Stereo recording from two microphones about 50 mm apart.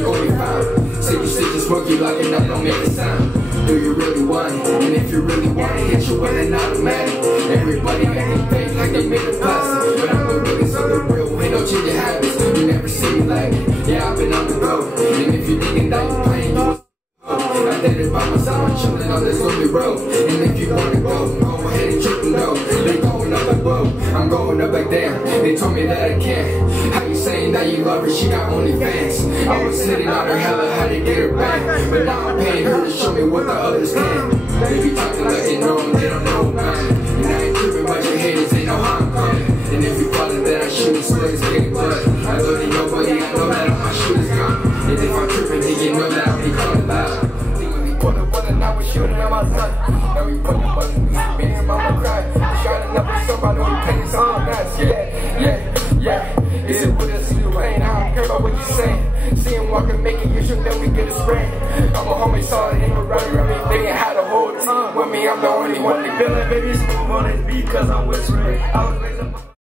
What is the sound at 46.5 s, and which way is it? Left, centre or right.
Music, centre.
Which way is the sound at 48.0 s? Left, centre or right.
Right.